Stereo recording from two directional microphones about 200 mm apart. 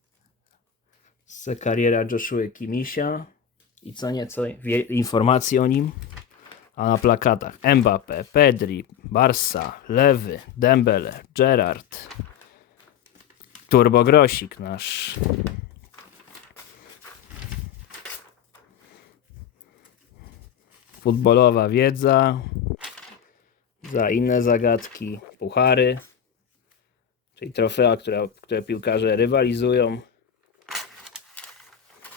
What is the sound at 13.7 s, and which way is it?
Speech, 50° left (ahead or behind).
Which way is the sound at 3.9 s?
20° left (ahead or behind).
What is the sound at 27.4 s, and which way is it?
Speech, 55° left (ahead or behind).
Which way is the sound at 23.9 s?
40° left (ahead or behind).